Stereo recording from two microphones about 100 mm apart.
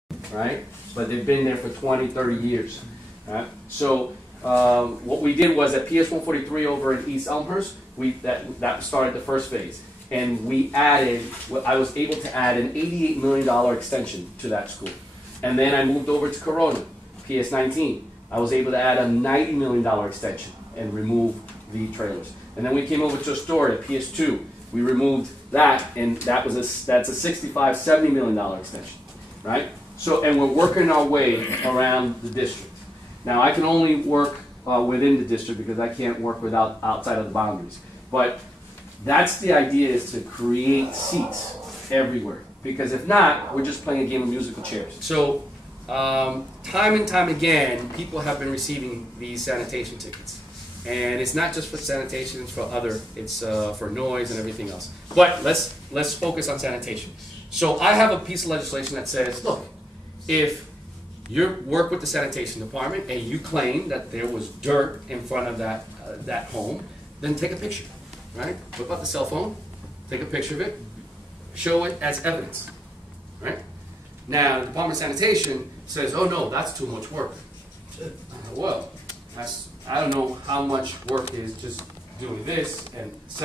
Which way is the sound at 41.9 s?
10° left (ahead or behind).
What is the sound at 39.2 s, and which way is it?
Speech, 15° left (ahead or behind).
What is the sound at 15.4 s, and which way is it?
Speech, 10° left (ahead or behind).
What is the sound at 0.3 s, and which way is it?
Speech, 5° left (ahead or behind).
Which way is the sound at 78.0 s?
15° right (ahead or behind).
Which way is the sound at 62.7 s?
Centre (ahead or behind).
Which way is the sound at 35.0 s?
15° left (ahead or behind).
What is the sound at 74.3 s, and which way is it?
Speech, 35° right (ahead or behind).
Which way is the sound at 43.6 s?
15° left (ahead or behind).